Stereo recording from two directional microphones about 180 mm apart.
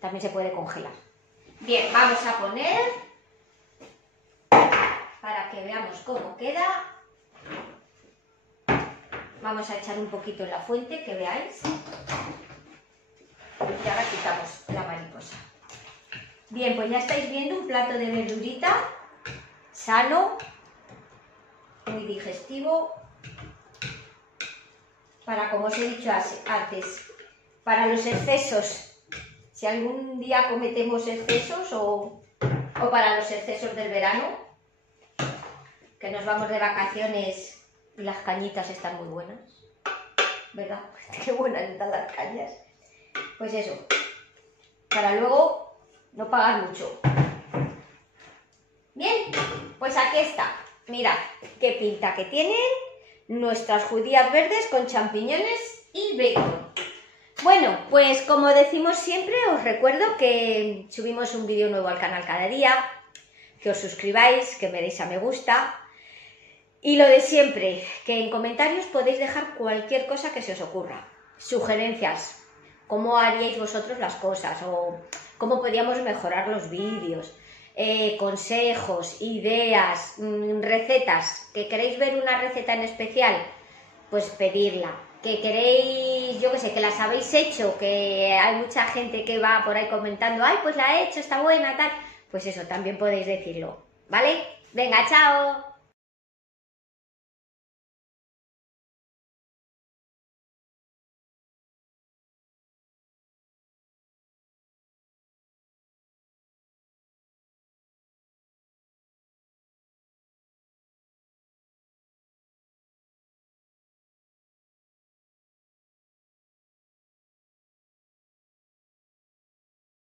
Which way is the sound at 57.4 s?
25° left (ahead or behind).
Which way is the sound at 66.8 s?
15° left (ahead or behind).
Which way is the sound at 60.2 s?
10° left (ahead or behind).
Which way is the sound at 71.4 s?
15° left (ahead or behind).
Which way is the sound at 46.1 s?
10° left (ahead or behind).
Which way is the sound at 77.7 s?
15° left (ahead or behind).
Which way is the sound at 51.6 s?
15° left (ahead or behind).